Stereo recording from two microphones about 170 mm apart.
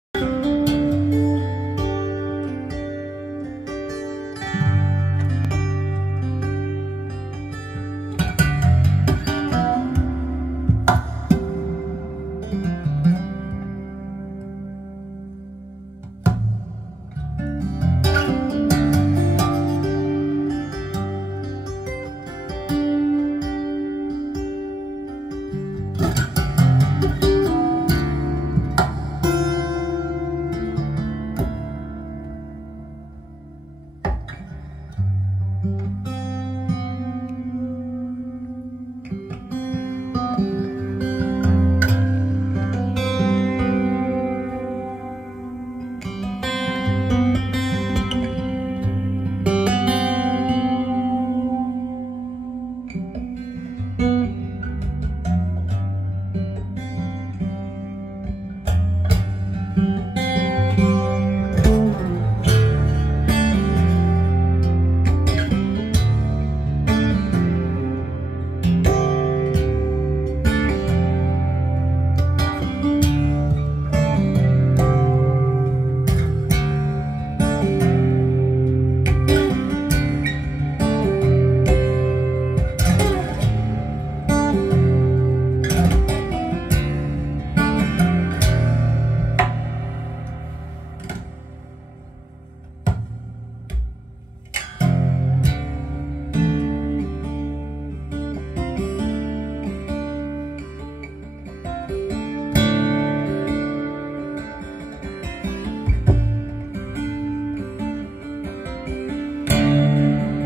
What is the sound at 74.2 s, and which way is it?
Music, 5° right (ahead or behind).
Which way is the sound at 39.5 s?
15° left (ahead or behind).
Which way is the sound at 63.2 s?
50° left (ahead or behind).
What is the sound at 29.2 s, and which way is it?
Music, 25° right (ahead or behind).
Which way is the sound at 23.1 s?
25° right (ahead or behind).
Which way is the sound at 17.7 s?
15° right (ahead or behind).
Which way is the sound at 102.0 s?
20° right (ahead or behind).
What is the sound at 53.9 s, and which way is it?
Music, 40° right (ahead or behind).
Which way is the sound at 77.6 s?
15° right (ahead or behind).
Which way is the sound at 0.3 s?
20° right (ahead or behind).